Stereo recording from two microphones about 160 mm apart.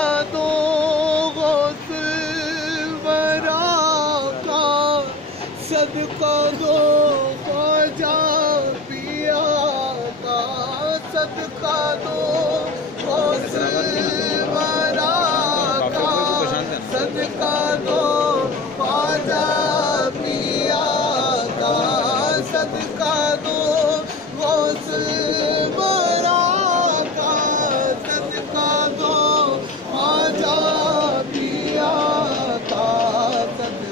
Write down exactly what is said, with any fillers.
दो गौस-ए-वरा का सदका दो ख्वाजा पिया का सदका दो गौस-ए-वरा का सदका दो ख्वाजा पिया का सदका दो गौस-ए-वरा का सदका दो ख्वाजा पिया का।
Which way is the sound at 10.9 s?
25° right (ahead or behind).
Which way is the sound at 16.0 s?
15° right (ahead or behind).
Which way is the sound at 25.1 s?
35° right (ahead or behind).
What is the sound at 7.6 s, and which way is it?
Male singing, 55° right (ahead or behind).